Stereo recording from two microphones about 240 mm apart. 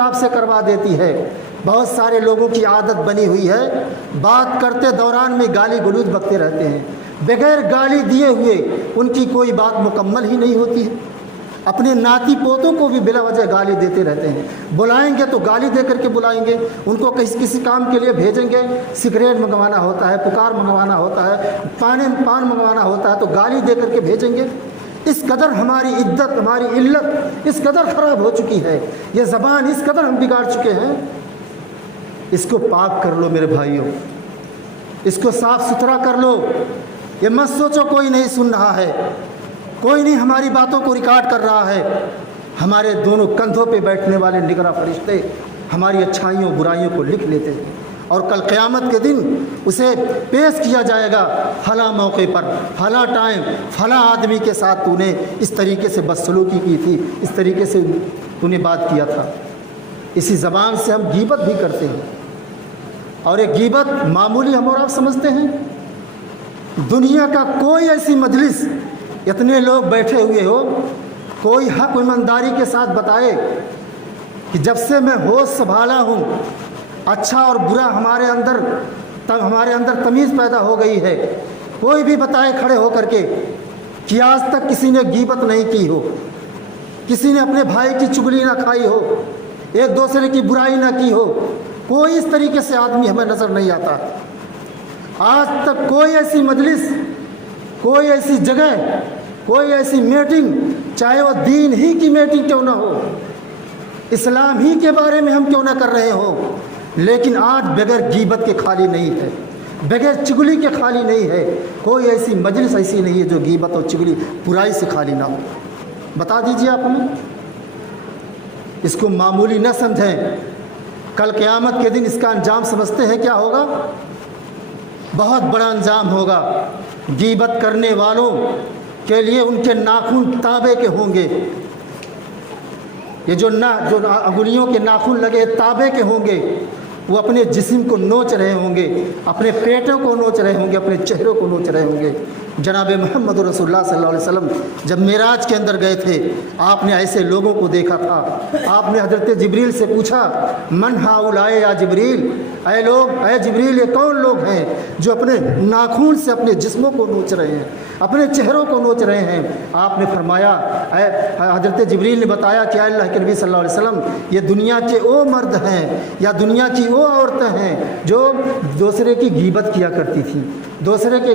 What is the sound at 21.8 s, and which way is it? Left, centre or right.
A woman's voice, right.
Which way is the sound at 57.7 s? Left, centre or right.
Right.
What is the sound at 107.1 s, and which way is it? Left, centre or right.
A man's voice, right.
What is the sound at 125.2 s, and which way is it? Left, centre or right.
A man's voice, right.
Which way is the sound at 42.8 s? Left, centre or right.
Right.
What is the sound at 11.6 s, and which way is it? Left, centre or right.
A man's voice, right.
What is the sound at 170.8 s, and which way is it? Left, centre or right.
A man's voice, right.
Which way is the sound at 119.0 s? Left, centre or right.
Right.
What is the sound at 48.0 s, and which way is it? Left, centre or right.
A man's voice, right.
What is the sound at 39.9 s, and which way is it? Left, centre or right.
A woman's voice, right.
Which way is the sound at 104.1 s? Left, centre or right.
Right.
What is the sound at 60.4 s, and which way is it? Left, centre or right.
A man's voice, right.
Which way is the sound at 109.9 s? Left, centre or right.
Right.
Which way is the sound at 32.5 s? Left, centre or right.
Right.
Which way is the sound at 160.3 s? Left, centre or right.
Right.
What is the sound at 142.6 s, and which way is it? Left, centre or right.
A man's voice, right.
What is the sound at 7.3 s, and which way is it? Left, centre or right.
A man's voice, right.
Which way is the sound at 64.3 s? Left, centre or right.
Right.